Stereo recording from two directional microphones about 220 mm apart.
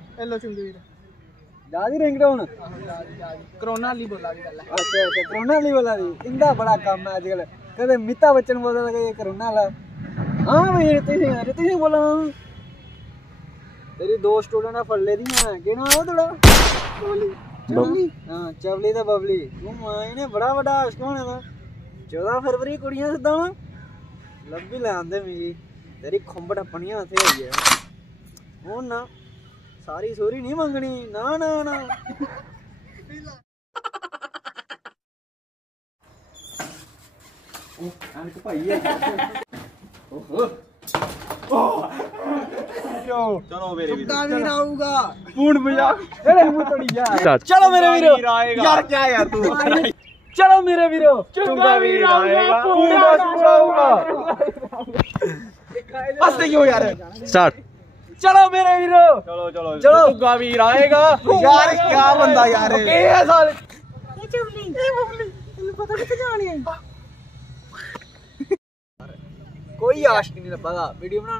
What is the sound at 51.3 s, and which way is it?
Speech, 20° right (ahead or behind).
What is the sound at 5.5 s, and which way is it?
Speech, 15° left (ahead or behind).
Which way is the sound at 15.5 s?
15° left (ahead or behind).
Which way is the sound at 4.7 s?
Centre (ahead or behind).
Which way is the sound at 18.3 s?
15° left (ahead or behind).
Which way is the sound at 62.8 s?
10° left (ahead or behind).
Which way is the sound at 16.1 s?
15° left (ahead or behind).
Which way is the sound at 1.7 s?
10° left (ahead or behind).